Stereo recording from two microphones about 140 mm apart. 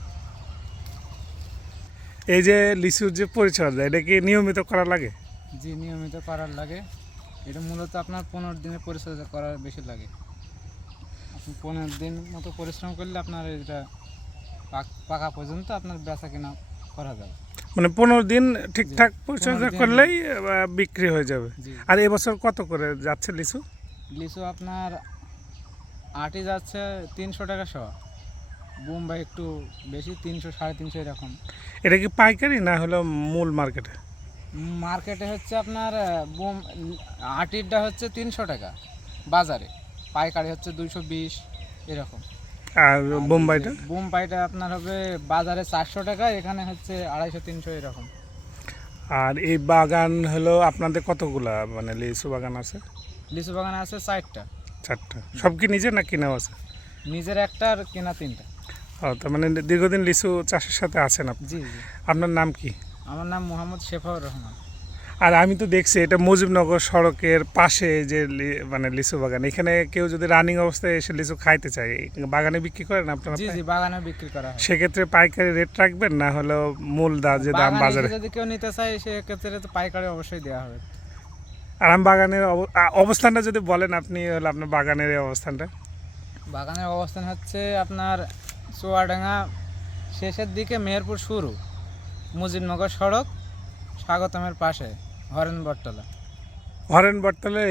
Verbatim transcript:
এই যে লিচুর যে পরিচর্যা এটা কি নিয়মিত করা লাগে? জি নিয়মিত করার লাগে। এটা মূলত আপনার পনেরো দিনের পরিচর্যা করার বেশি লাগে। আপনি পনেরো দিন মতো পরিশ্রম করলে আপনার এটা পাকা পর্যন্ত আপনার বেচা কিনা করা যাবে। মানে পনেরো দিন ঠিকঠাক পরিচর্যা করলেই বিক্রি হয়ে যাবে। আর এবছর কত করে যাচ্ছে লিচু? লিচু আপনার আটই যাচ্ছে তিনশো টাকা শ, বোম্বাই একটু বেশি তিনশো সাড়ে তিনশো এরকম। এটা কি পাইকারি না হলো মূল মার্কেটে? মার্কেটে হচ্ছে আপনার বোম আটিরটা হচ্ছে তিনশো টাকা বাজারে, পাইকারি হচ্ছে দুইশো বিশ এরকম। আর বোম্বাইটা? বোম্বাইটা আপনার হবে বাজারে চারশো টাকা, এখানে হচ্ছে আড়াইশো তিনশো এরকম। আর এই বাগান হলো আপনাদের কতগুলা মানে লিচু বাগান আছে? লিচু বাগান আছে চারটা। চারটা সব কি নিজের না কিনাও আছে? নিজের একটা আর কেনা তিনটা। ও তার মানে দীর্ঘদিন লিচু চাষের সাথে আছেন আপনি? জি জি। আপনার নাম কি? আমার নাম মোহাম্মদ শেফাউর রহমান। আর আমি তো দেখছি এটা মুজিবনগর সড়কের পাশে যে মানে লিচু বাগান, এখানে কেউ যদি রানিং অবস্থায় এসে লিচু খাইতে চায় বাগানে বিক্রি করেন আপনারা? জি জি বাগানে বিক্রি করা হয়। সেক্ষেত্রে পাইকারি রেট রাখবেন না হলো মূল দাম যে দাম বাজারে? যদি কেউ নিতে চায় সেক্ষেত্রে তো পাইকারি অবশ্যই দেওয়া হবে। আর আমি বাগানের অবস্থানটা যদি বলেন আপনি, হলো আপনার বাগানের অবস্থানটা? বাগানের অবস্থান হচ্ছে আপনার চুয়াডাঙ্গা শেষের দিকে, মেহেরপুর শুরু, মুজিবনগর সড়ক, স্বাগতমের পাশে হরেন বটতলা। হরেন বটতলা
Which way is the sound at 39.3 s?
5° left (ahead or behind).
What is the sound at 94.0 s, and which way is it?
Speech, 15° left (ahead or behind).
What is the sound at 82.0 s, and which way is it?
Speech, 25° left (ahead or behind).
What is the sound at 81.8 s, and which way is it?
Speech, 10° left (ahead or behind).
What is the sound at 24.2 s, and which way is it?
Speech, centre (ahead or behind).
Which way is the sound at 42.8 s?
10° left (ahead or behind).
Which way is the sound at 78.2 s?
5° left (ahead or behind).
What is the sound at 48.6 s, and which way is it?
Speech, 15° left (ahead or behind).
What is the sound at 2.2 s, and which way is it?
Speech, 10° left (ahead or behind).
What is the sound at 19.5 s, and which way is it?
Speech, 10° left (ahead or behind).